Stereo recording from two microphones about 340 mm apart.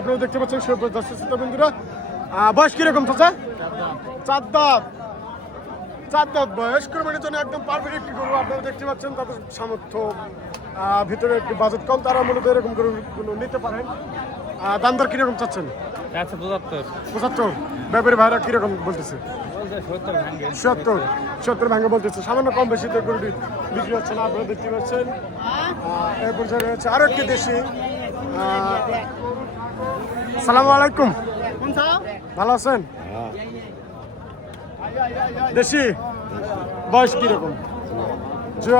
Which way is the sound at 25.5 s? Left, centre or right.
Centre.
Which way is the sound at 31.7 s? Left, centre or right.
Left.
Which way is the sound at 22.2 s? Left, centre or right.
Centre.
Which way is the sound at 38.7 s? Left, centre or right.
Centre.